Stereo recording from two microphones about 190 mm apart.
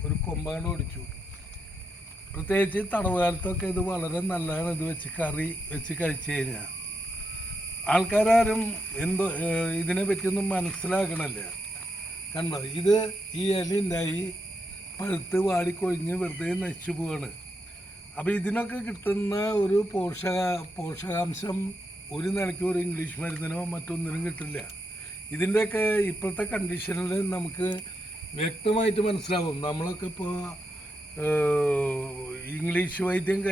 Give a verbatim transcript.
ഒരു കൊമ്പങ്ങട് ഓടിച്ചു. പ്രത്യേകിച്ച് തടവുകാലത്തൊക്കെ ഇത് വളരെ നല്ലതാണ്. ഇത് വെച്ച് കറി വെച്ച് കഴിച്ചു കഴിഞ്ഞാൽ ആൾക്കാരും എന്തോ ഇതിനെ പറ്റിയൊന്നും മനസ്സിലാക്കണല്ലേ. കണ്ടോ, ഇത് ഈ ഇല ഉണ്ടായി പഴുത്ത് വാടിക്കൊഴിഞ്ഞ് വെറുതെ നശിച്ചു പോവാണ്. അപ്പോൾ ഇതിനൊക്കെ കിട്ടുന്ന ഒരു പോഷക പോഷകാംശം ഒരു നിലയ്ക്ക് ഒരു ഇംഗ്ലീഷ് മരുന്നിനോ മറ്റൊന്നിനും കിട്ടില്ല. ഇതിൻ്റെയൊക്കെ ഇപ്പോഴത്തെ കണ്ടീഷനിൽ നമുക്ക് വ്യക്തമായിട്ട് മനസ്സിലാവും. നമ്മളൊക്കെ ഇപ്പോൾ ഇംഗ്ലീഷ് വൈദ്യം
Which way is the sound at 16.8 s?
5° left (ahead or behind).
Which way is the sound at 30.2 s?
5° left (ahead or behind).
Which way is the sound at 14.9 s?
10° left (ahead or behind).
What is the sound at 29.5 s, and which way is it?
A man's voice, 20° left (ahead or behind).